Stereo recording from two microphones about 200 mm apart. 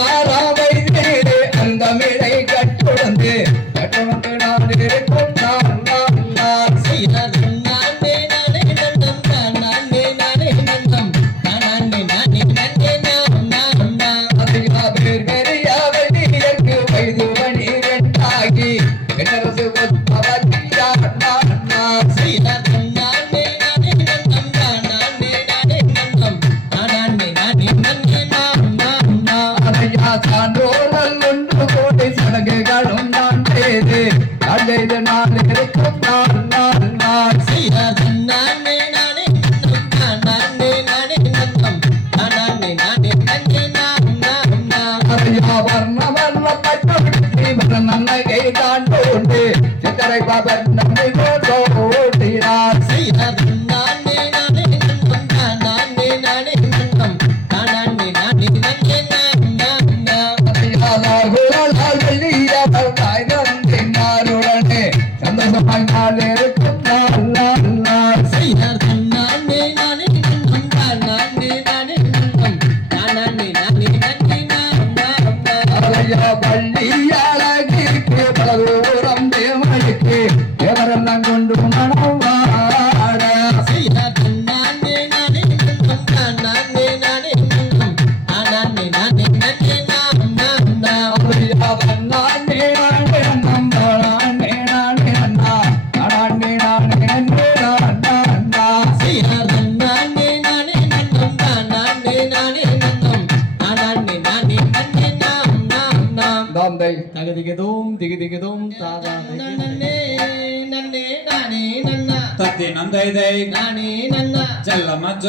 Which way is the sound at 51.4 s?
60° left (ahead or behind).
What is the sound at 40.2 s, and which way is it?
Music, 65° left (ahead or behind).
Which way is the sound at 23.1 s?
60° left (ahead or behind).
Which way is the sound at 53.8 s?
60° left (ahead or behind).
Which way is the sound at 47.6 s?
60° left (ahead or behind).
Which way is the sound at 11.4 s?
55° left (ahead or behind).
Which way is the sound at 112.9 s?
60° left (ahead or behind).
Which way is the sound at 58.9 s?
60° left (ahead or behind).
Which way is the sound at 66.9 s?
55° left (ahead or behind).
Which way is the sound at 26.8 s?
60° left (ahead or behind).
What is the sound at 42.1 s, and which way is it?
Music, 60° left (ahead or behind).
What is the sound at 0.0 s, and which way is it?
Music, 60° left (ahead or behind).